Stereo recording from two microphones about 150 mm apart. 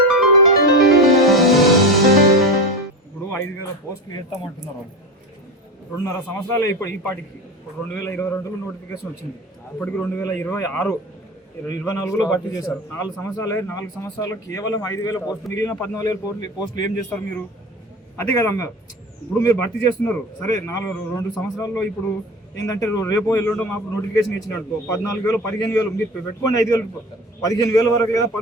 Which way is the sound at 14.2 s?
20° left (ahead or behind).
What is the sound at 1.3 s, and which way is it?
Music, centre (ahead or behind).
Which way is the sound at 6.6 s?
20° left (ahead or behind).